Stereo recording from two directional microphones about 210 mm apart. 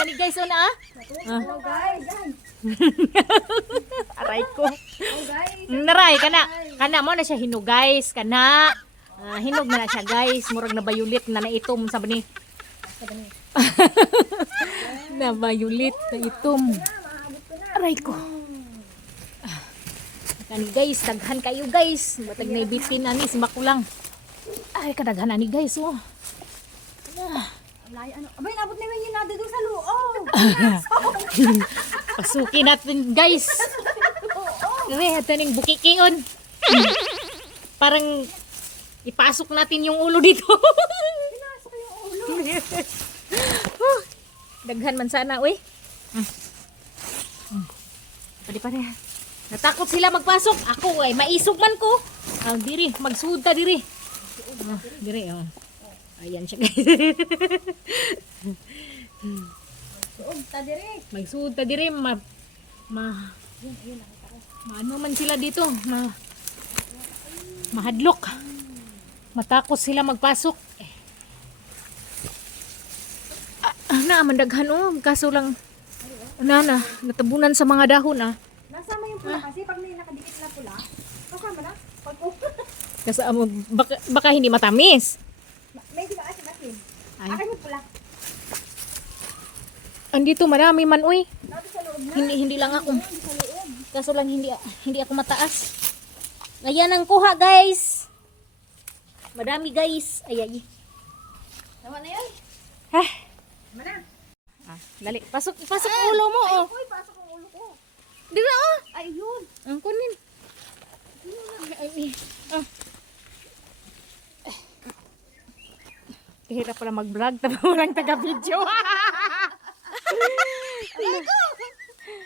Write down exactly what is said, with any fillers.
Kani guys, una ah. Oh guys. Aray ko. Oh guys. Naray kana. Kana mo na siya hinog guys, kana. Uh, hinog na, na siya guys. Murag na bayulit na naitom sa bani. Na bayulit na itom. Aray ko. Kani guys, daghan kayo guys. Batag na ibitin ani si Makulang. Ay kadaghan ani guys oh. Ah. Ano? Abay, nabot na yung yun dito sa loob. Pasukin natin, guys. Ay, ito yung bukikion. Parang ipasok natin yung ulo dito. Pinasok yung ulo. Daghan man sana, uy. Pwede pa rin. Natakot sila magpasok. Ako, ay, maisog man ko. Ah, diri, magsuda diri. Ah, diri, oh. Ayan siya guys. Magsuod ta dire ma ma ano man sila dito, ma mahadlok. Matakot sila magpasok. Ah, na mandaghan oh, kaso lang na na natabunan sa mga dahon ah. Nasama yung pula kasi pag may nakadikit na pula, kasama na. Pag kasi um, baka, baka hindi matamis. May di ba asin asin? Akin mo pula. Andito marami man uy. Hindi hindi lang ako. Kaso lang hindi hindi ako mataas. Ayan ang kuha guys. Madami guys. Ay ay. Tama na yan. Ha? Tama na. Ah, dali. Pasok pasok ah, ulo mo oh. Ay, pasok ang ulo ko. Di na oh. Ay yun. Ang kunin. Ay ay. Ah. Hirap pala mag-vlog, tapos walang taga-video.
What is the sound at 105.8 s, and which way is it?
Speech, 40° right (ahead or behind).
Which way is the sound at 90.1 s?
40° left (ahead or behind).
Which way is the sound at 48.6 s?
10° left (ahead or behind).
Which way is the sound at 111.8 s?
30° right (ahead or behind).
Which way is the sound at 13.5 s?
20° left (ahead or behind).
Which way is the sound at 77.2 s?
50° left (ahead or behind).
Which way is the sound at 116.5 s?
5° right (ahead or behind).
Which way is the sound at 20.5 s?
15° left (ahead or behind).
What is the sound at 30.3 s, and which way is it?
Speech, 25° left (ahead or behind).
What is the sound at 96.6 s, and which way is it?
Speech, 20° left (ahead or behind).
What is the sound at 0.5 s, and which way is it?
Speech, 20° left (ahead or behind).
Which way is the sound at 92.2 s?
30° left (ahead or behind).